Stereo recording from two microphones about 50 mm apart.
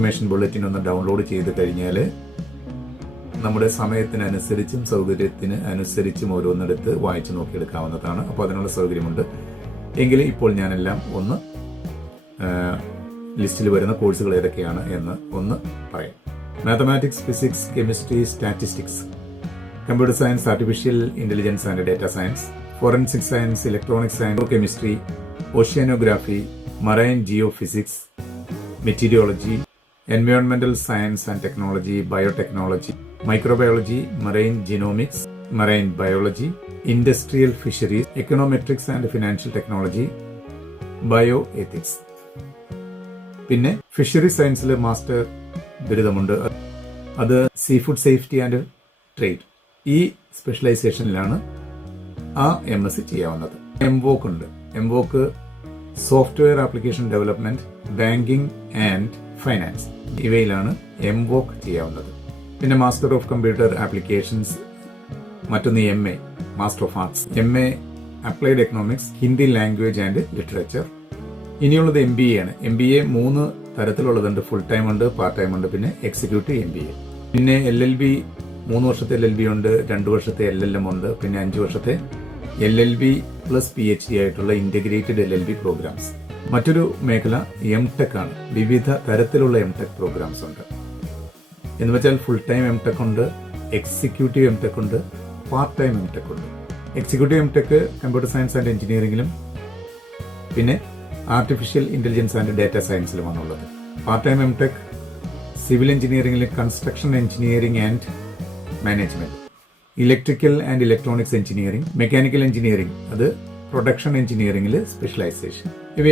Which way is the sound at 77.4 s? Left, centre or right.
Left.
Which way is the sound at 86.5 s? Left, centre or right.
Left.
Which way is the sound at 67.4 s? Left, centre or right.
Left.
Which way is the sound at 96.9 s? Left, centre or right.
Left.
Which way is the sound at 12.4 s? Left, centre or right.
Left.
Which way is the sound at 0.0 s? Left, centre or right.
Left.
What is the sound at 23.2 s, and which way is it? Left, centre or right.
Speech, left.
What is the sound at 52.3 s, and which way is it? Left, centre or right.
Speech, left.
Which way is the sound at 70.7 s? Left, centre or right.
Left.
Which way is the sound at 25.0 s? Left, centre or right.
Centre.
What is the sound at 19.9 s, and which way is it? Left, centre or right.
Speech, left.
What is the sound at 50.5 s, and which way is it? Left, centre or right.
Speech, left.